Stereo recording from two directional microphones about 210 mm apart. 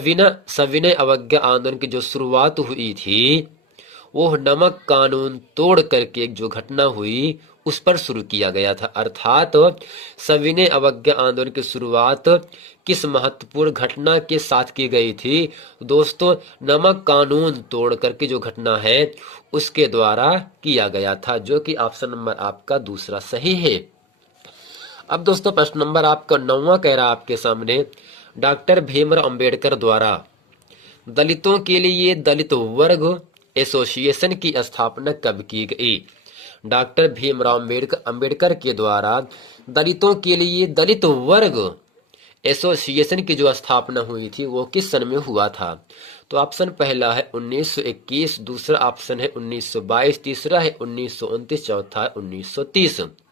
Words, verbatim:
सविनय सविनय अवज्ञा आंदोलन की जो शुरुआत हुई थी वो नमक कानून तोड़ करके एक जो घटना हुई उस पर शुरू किया गया था। अर्थात सविनय अवज्ञा आंदोलन की शुरुआत किस महत्वपूर्ण घटना के साथ की गई थी दोस्तों? नमक कानून तोड़ करके जो घटना है उसके द्वारा किया गया था, जो कि ऑप्शन नंबर आपका दूसरा सही है। अब दोस्तों प्रश्न नंबर आपका नौवां कह रहा आपके सामने, डॉक्टर भीमराव अंबेडकर द्वारा दलितों के लिए दलित वर्ग एसोसिएशन की स्थापना कब की गई? डॉक्टर भीमराव अंबेडकर अंबेडकर के द्वारा दलितों के लिए दलित वर्ग एसोसिएशन की जो स्थापना हुई थी वो किस सन में हुआ था? तो ऑप्शन पहला है उन्नीस सौ इक्कीस, दूसरा ऑप्शन है उन्नीस सौ बाईस, तीसरा है उन्नीस सौ उनतीस, चौथा है उन्नीस सौ तीस।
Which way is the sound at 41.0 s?
35° right (ahead or behind).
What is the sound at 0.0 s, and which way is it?
Speech, 30° right (ahead or behind).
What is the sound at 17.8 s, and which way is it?
Speech, 30° right (ahead or behind).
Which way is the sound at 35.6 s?
30° right (ahead or behind).